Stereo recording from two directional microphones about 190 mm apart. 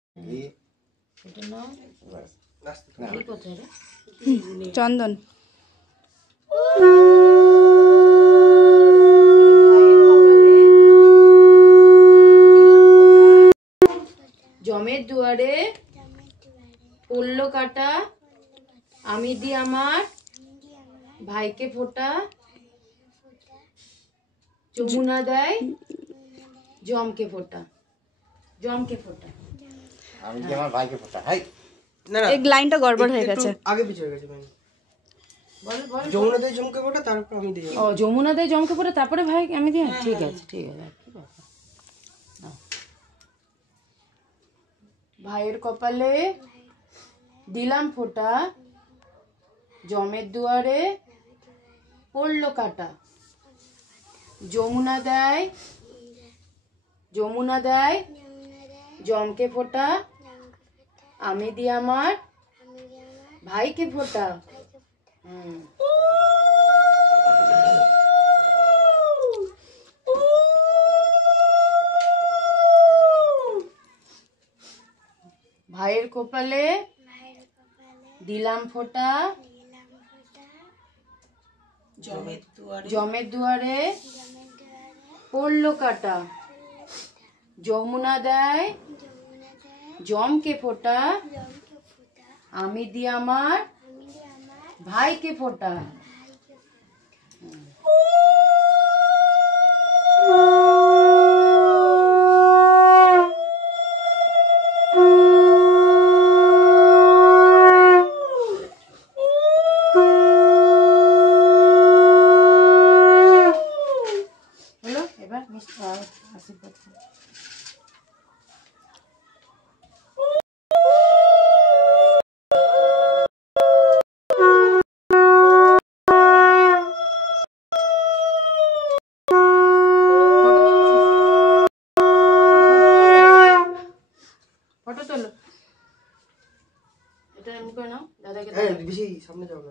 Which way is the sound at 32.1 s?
Centre (ahead or behind).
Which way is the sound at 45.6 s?
20° right (ahead or behind).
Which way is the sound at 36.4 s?
40° right (ahead or behind).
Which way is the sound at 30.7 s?
20° right (ahead or behind).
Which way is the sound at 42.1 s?
10° left (ahead or behind).